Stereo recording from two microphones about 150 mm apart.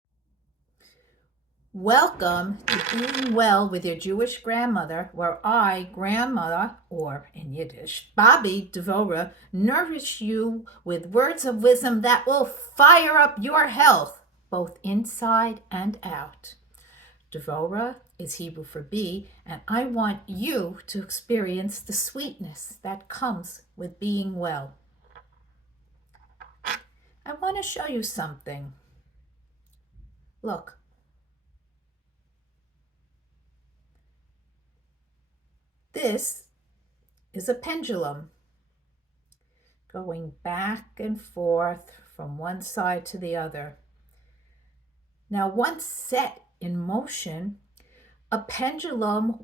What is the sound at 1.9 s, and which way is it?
A woman's voice, 20° left (ahead or behind).